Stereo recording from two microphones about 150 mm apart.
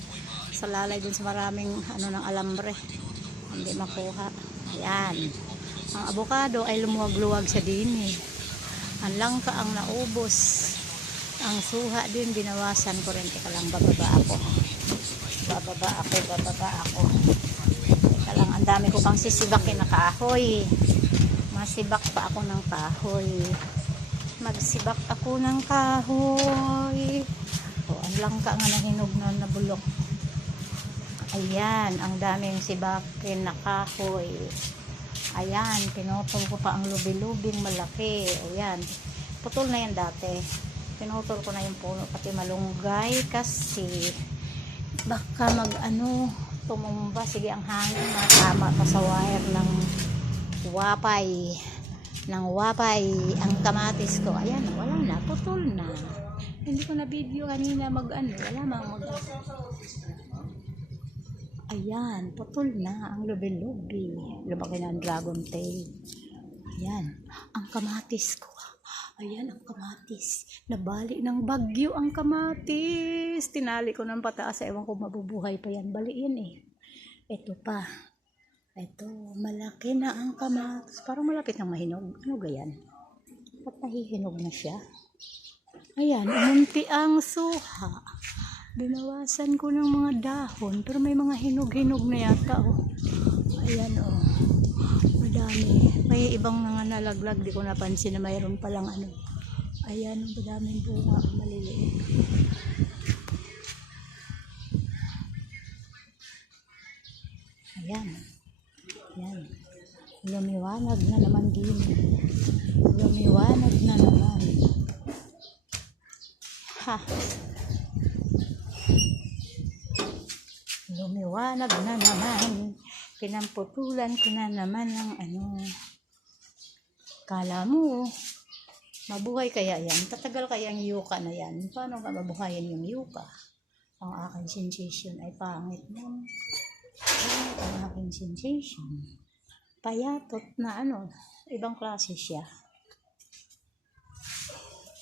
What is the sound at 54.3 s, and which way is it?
Speech, 10° right (ahead or behind).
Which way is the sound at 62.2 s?
25° right (ahead or behind).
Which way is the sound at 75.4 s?
35° left (ahead or behind).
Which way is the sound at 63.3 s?
5° right (ahead or behind).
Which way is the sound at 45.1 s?
20° left (ahead or behind).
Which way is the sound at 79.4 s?
15° right (ahead or behind).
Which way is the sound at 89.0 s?
25° right (ahead or behind).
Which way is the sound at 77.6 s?
10° left (ahead or behind).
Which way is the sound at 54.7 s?
20° right (ahead or behind).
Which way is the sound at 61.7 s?
25° right (ahead or behind).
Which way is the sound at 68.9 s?
30° right (ahead or behind).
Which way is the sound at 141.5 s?
15° left (ahead or behind).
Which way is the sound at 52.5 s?
10° left (ahead or behind).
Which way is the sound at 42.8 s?
10° right (ahead or behind).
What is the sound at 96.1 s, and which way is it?
Speech, 20° right (ahead or behind).